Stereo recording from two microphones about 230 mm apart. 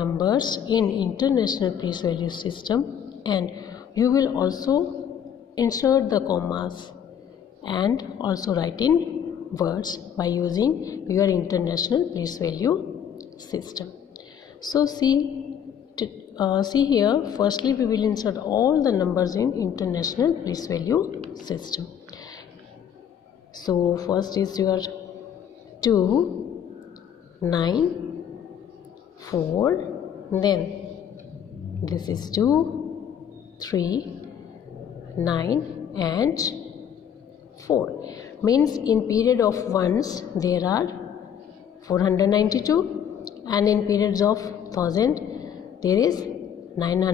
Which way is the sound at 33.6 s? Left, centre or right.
Centre.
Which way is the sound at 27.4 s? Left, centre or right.
Centre.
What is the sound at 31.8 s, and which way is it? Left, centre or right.
A woman's voice, centre.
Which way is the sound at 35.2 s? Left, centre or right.
Centre.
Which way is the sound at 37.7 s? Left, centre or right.
Centre.